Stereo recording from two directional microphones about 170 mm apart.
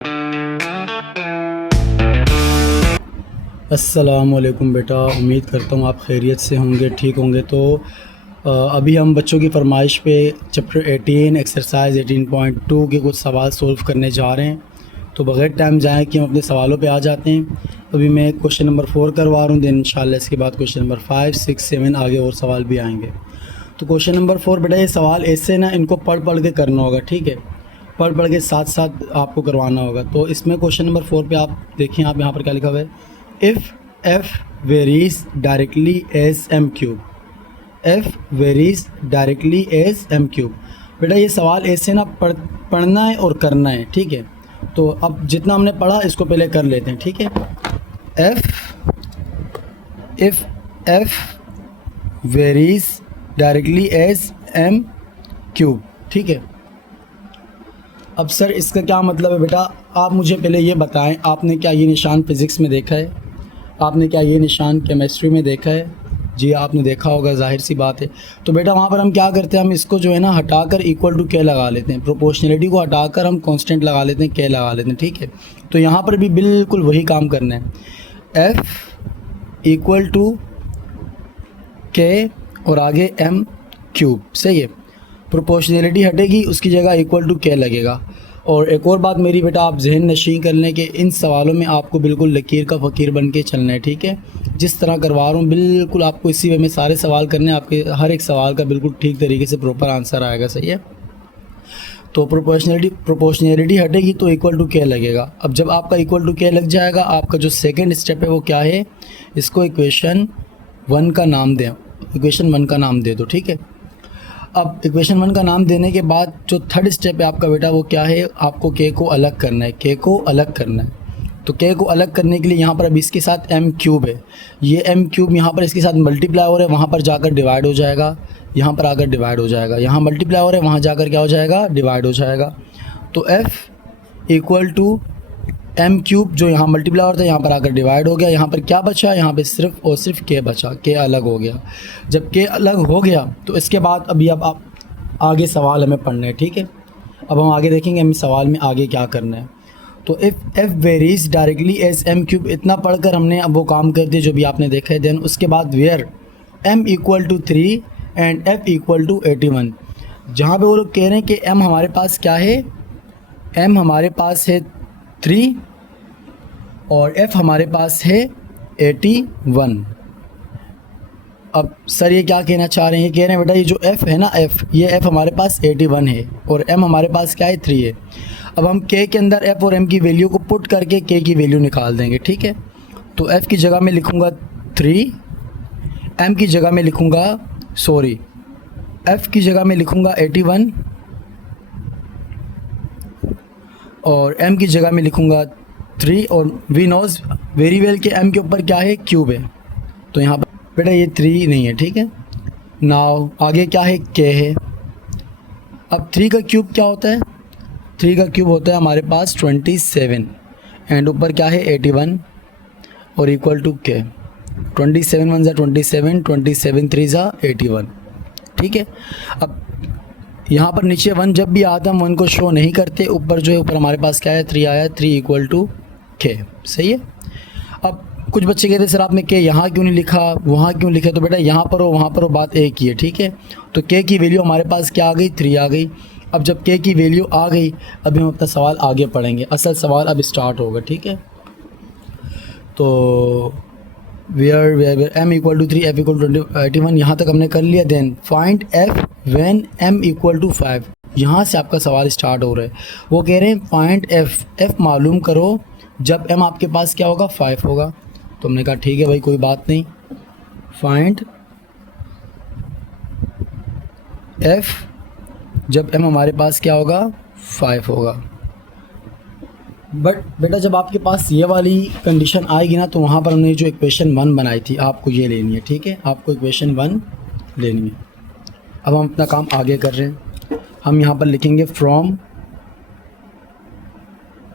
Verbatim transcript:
अस्सलाम वालेकुम बेटा, उम्मीद करता हूँ आप खैरियत से होंगे, ठीक होंगे। तो अभी हम बच्चों की फरमाइश पे चैप्टर अठारह एक्सरसाइज अठारह पॉइंट टू के कुछ सवाल सोल्व करने जा रहे हैं। तो बग़ैर टाइम जाए कि हम अपने सवालों पे आ जाते हैं। अभी मैं क्वेश्चन नंबर फोर करवा रहा हूँ, देन इंशाल्लाह इसके बाद question number five six seven आगे और सवाल भी आएंगे। तो क्वेश्चन नंबर फोर बेटा, ये सवाल ऐसे ना इनको पढ़ पढ़ के करना होगा, ठीक है, पढ़ पढ़ के साथ साथ आपको करवाना होगा। तो इसमें क्वेश्चन नंबर फोर पे आप देखिए, आप यहाँ पर क्या लिखा हुआ है, if F varies directly as M cube, F varies directly as M cube. बेटा ये सवाल ऐसे ना पढ़ पढ़ना है और करना है, ठीक है। तो अब जितना हमने पढ़ा इसको पहले कर लेते हैं, ठीक है। F if F varies directly as M cube, ठीक है। अब सर इसका क्या मतलब है बेटा, आप मुझे पहले ये बताएं, आपने क्या ये निशान फिज़िक्स में देखा है, आपने क्या ये निशान केमिस्ट्री में देखा है? जी आपने देखा होगा, जाहिर सी बात है। तो बेटा वहाँ पर हम क्या करते हैं, हम इसको जो है ना हटाकर इक्वल टू के लगा लेते हैं, प्रोपोर्शनलिटी को हटाकर हम कांस्टेंट लगा लेते हैं, के लगा लेते हैं, ठीक है। तो यहाँ पर भी बिल्कुल वही काम करना है, एफ इक्वल टू के और आगे एम क्यूब, सही है। प्रोपोर्शनलिटी हटेगी, उसकी जगह इक्वल टू के लगेगा। और एक और बात मेरी बेटा, आप जहन नशीं कर लें कि इन सवालों में आपको बिल्कुल लकीर का फ़कीर बन के चलना है, ठीक है। जिस तरह करवा रहा हूँ बिल्कुल आपको इसी वे में सारे सवाल करने, आपके हर एक सवाल का बिल्कुल ठीक तरीके से प्रॉपर आंसर आएगा, सही है। तो प्रोपोर्शनलिटी प्रोपोर्शनलिटी हटेगी तो इक्वल टू के लगेगा। अब जब आपका इक्वल टू के लग जाएगा, आपका जो सेकेंड स्टेप है वो क्या है, इसको इक्वेशन वन का नाम दें, इक्वेशन वन का नाम दे दो, ठीक है। अब इक्वेशन वन का नाम देने के बाद जो थर्ड स्टेप है आपका बेटा वो क्या है, आपको के को अलग करना है, के को अलग करना है। तो के को अलग करने के लिए यहाँ पर अब इसके साथ एम क्यूब है, ये एम क्यूब यहाँ पर इसके साथ मल्टीप्लाई हो रहा है, वहाँ पर जाकर डिवाइड हो जाएगा, यहाँ पर आकर डिवाइड हो जाएगा, यहाँ मल्टीप्लाई हो रहा है, वहाँ जाकर क्या हो जाएगा, डिवाइड हो जाएगा। तो F equal to M cube, जो यहाँ मल्टीप्लाई होता है यहाँ पर आकर डिवाइड हो गया, यहाँ पर क्या बचा, यहाँ पे सिर्फ और सिर्फ के बचा, के अलग हो गया। जब के अलग हो गया तो इसके बाद अभी अब आप आगे सवाल हमें पढ़ना है, ठीक है। अब हम आगे देखेंगे हमें सवाल में आगे क्या करना है। तो if F varies directly as M cube, इतना पढ़कर हमने अब वो काम कर दिया जो भी आपने देखा है। देन उसके बाद where M equal to three and F equal to eighty one, जहाँ पे वो लोग कह रहे हैं कि एम हमारे पास क्या है, एम हमारे पास है थ्री और एफ हमारे पास है एटी वन। अब सर ये क्या कहना चाह रहे हैं, कह रहे हैं बेटा ये जो एफ़ है ना, एफ़ ये एफ़ हमारे पास एटी वन है और एम हमारे पास क्या है, थ्री है। अब हम के के अंदर एफ़ और एम की वैल्यू को पुट करके के की वैल्यू निकाल देंगे, ठीक है। तो एफ़ की जगह में लिखूँगा थ्री, एम की जगह में लिखूँगा सॉरी एफ़ की जगह में लिखूँगा एटी वन और एम की जगह में लिखूँगा थ्री। और वी नोज वेरी वेल के एम के ऊपर क्या है, क्यूब है, तो यहाँ पर बेटा ये थ्री नहीं है, ठीक है। नाउ आगे क्या है, के है। अब थ्री का क्यूब क्या होता है, थ्री का क्यूब होता है हमारे पास ट्वेंटी सेवन एंड ऊपर क्या है एटी वन और इक्वल टू के। ट्वेंटी सेवन वन ज़ा twenty seven, twenty seven three ज़ा एटी वन, ठीक है। अब यहाँ पर नीचे वन जब भी आता है हम वन को शो नहीं करते, ऊपर जो है ऊपर हमारे पास क्या है, थ्री आया, थ्री इक्वल टू के, सही है। अब कुछ बच्चे कहते हैं सर आपने के यहाँ क्यों नहीं लिखा, वहाँ क्यों लिखा, तो बेटा यहाँ पर हो वहाँ पर हो बात एक ही है, ठीक है। तो के की वैल्यू हमारे पास क्या आ गई, थ्री आ गई। अब जब के की वैल्यू आ गई, अभी हम अपना सवाल आगे पढ़ेंगे, असल सवाल अब स्टार्ट होगा, ठीक है। तो where where M equal to three F equal to twenty eighty one, यहाँ तक हमने कर लिया। Then find F when M equal to five, यहाँ से आपका सवाल स्टार्ट हो रहा है। वो कह रहे हैं फाइंड एफ, एफ मालूम करो जब एम आपके पास क्या होगा, फाइव होगा। तो हमने कहा ठीक है भाई कोई बात नहीं, फाइंड एफ जब एम हमारे पास क्या होगा, फाइव होगा। बट बेटा जब आपके पास ये वाली कंडीशन आएगी ना, तो वहाँ पर हमने जो इक्वेशन वन बनाई थी आपको ये लेनी है, ठीक है, आपको इक्वेशन वन लेनी है। अब हम अपना काम आगे कर रहे हैं, हम यहाँ पर लिखेंगे फ्रॉम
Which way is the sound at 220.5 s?
65° left (ahead or behind).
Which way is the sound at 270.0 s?
35° left (ahead or behind).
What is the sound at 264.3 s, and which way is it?
A man's voice, 65° left (ahead or behind).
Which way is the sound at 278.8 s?
55° left (ahead or behind).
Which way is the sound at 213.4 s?
60° left (ahead or behind).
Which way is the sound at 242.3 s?
55° left (ahead or behind).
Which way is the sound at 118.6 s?
50° left (ahead or behind).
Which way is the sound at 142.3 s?
50° left (ahead or behind).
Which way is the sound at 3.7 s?
45° left (ahead or behind).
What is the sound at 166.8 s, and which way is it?
A man's voice, 70° left (ahead or behind).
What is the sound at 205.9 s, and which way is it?
A man's voice, 50° left (ahead or behind).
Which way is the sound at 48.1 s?
50° left (ahead or behind).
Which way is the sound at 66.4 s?
45° left (ahead or behind).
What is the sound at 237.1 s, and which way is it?
Speech, 55° left (ahead or behind).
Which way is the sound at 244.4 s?
60° left (ahead or behind).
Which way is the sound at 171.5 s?
50° left (ahead or behind).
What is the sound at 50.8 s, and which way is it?
A woman's voice, 55° left (ahead or behind).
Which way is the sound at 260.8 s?
75° left (ahead or behind).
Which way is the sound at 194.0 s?
65° left (ahead or behind).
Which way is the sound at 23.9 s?
50° left (ahead or behind).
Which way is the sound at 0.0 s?
Centre (ahead or behind).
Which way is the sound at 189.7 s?
60° left (ahead or behind).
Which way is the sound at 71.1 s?
40° left (ahead or behind).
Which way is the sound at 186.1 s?
60° left (ahead or behind).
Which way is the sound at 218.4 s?
70° left (ahead or behind).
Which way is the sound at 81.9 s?
60° left (ahead or behind).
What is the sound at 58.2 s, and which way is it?
A man's voice, 50° left (ahead or behind).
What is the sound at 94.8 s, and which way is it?
Speech, 50° left (ahead or behind).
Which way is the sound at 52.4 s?
55° left (ahead or behind).